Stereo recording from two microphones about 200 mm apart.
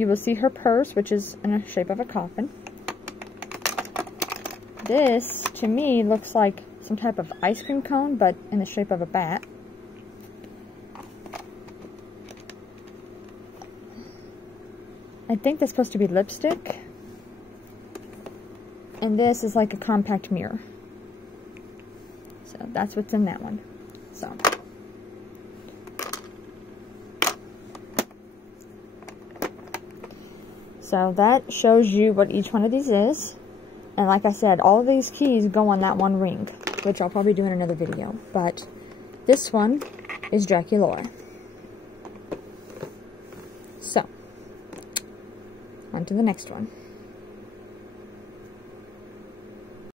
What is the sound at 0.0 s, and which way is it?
Speech, 10° left (ahead or behind).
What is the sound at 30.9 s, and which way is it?
A woman's voice, 15° left (ahead or behind).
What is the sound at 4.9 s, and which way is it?
Speech, 10° left (ahead or behind).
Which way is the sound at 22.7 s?
10° left (ahead or behind).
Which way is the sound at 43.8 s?
25° left (ahead or behind).